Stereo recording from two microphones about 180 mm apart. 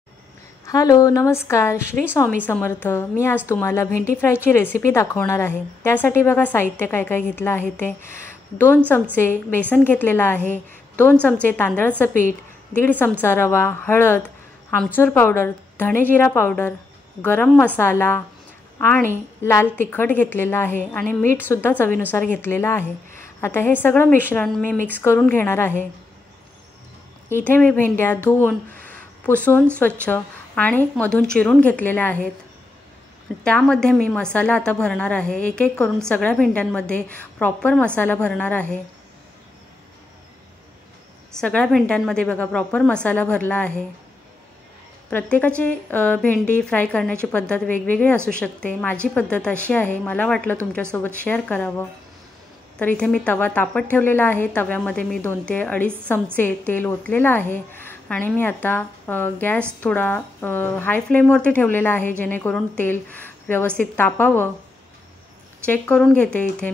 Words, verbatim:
Hello नमस्कार, श्री स्वामी समर्थ। मी आज तुम्हाला भेंडी फ्रायची रेसिपी दाखवणार आहे। त्यासाठी बघा साहित्य काय काय घेतलं आहे ते। दोन चमचे बेसन घेतलेला आहे, दोन चमचे तांदळाचं पीठ, दीड चमचा रवा, हळद, आमचूर पावडर, धणे जिरा पावडर, गरम मसाला आणि लाल तिखट घेतलेला आहे आणि मीठ सुद्धा चवीनुसार घेतलेला आहे। आता हे सगळं मिश्रण मी मिक्स करून घेणार आहे। इथे मी भेंड्या धुवून पुसून स्वच्छ आणि मधून चिरून घेतलेल्या आहेत। त्यामध्ये मी मसाला आता भरणार आहे। एक एक करून सगळ्या भेंड्यांमध्ये प्रॉपर मसाला भरणार आहे। सगळ्या भेंड्यांमध्ये बघा प्रॉपर मसाला भरला आहे। प्रत्येकाची भेंडी फ्राय करण्याची पद्धत वेगवेगळी असू शकते। माझी पद्धत अशी आहे, मला वाटलं तुमच्यासोबत शेअर करावं। तर इथे मी तवा तापत ठेवलेला आहे। तव्यामध्ये मी दोन ते अडीच चमचे तेल ओतलेलं आहे आणि मी आता गॅस थोडा हाय फ्लेमवरती ठेवलेला आहे जेणेकरून तेल व्यवस्थित तापावं। चेक करून घेते इथे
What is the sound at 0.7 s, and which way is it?
A woman's voice, 20° left (ahead or behind).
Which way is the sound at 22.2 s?
15° left (ahead or behind).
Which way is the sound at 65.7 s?
5° left (ahead or behind).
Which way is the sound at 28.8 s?
10° left (ahead or behind).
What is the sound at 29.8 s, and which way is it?
A woman's voice, 10° left (ahead or behind).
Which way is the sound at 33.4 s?
5° left (ahead or behind).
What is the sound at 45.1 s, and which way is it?
A woman's voice, 10° left (ahead or behind).